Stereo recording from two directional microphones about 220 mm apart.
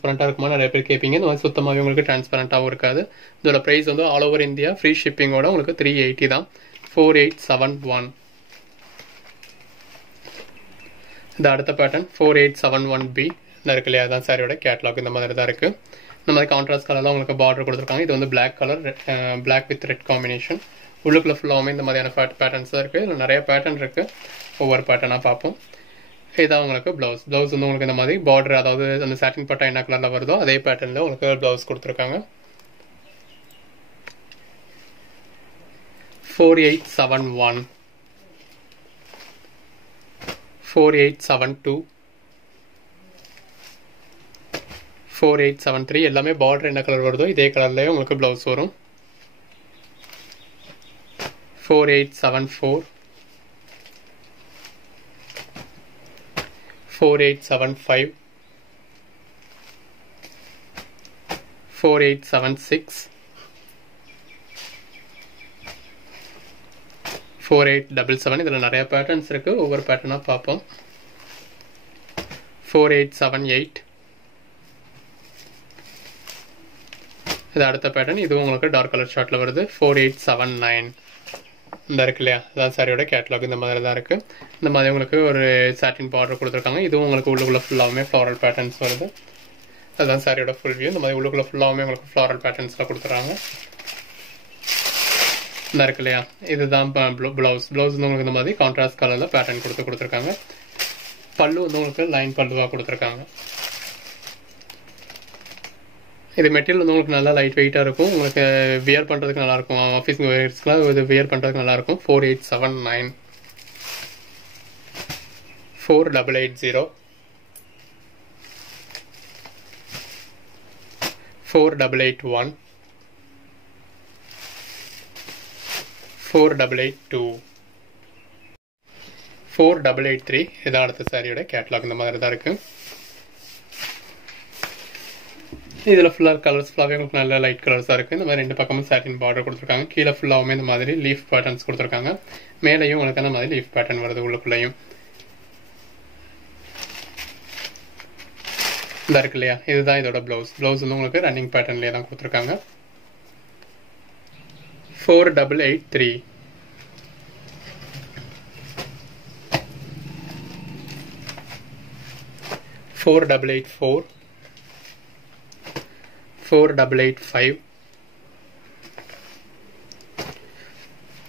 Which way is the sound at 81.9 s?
35° right (ahead or behind).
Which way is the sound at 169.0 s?
40° right (ahead or behind).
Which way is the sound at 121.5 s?
45° right (ahead or behind).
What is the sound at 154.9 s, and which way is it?
Speech, 45° right (ahead or behind).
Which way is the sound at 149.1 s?
45° right (ahead or behind).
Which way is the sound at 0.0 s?
30° right (ahead or behind).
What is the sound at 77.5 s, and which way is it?
Speech, 45° right (ahead or behind).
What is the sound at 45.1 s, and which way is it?
Speech, 45° right (ahead or behind).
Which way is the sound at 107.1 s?
45° right (ahead or behind).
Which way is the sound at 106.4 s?
45° right (ahead or behind).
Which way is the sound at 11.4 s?
45° right (ahead or behind).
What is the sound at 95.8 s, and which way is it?
Speech, 45° right (ahead or behind).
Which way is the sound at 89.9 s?
45° right (ahead or behind).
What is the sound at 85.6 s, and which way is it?
Speech, 45° right (ahead or behind).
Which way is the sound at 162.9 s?
40° right (ahead or behind).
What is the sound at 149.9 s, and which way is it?
Speech, 40° right (ahead or behind).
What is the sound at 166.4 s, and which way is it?
Speech, 45° right (ahead or behind).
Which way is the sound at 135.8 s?
40° right (ahead or behind).